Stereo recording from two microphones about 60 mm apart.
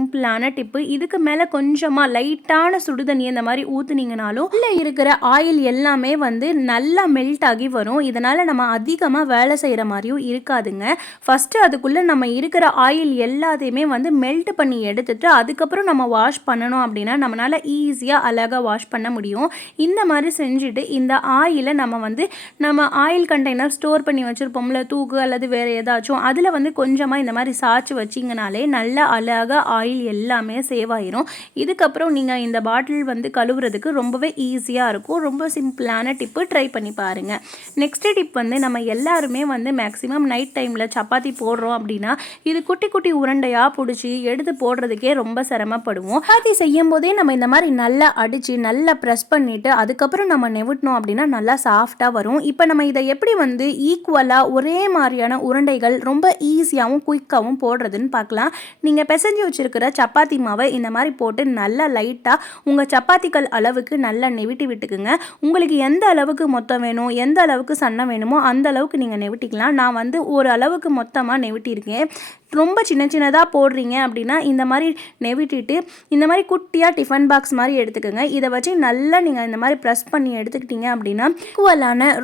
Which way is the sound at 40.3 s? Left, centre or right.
Left.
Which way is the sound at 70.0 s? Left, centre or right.
Left.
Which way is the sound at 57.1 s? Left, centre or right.
Left.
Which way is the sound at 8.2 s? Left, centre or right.
Left.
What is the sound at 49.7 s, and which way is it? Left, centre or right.
Speech, left.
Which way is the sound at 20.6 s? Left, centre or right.
Left.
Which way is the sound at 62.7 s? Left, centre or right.
Left.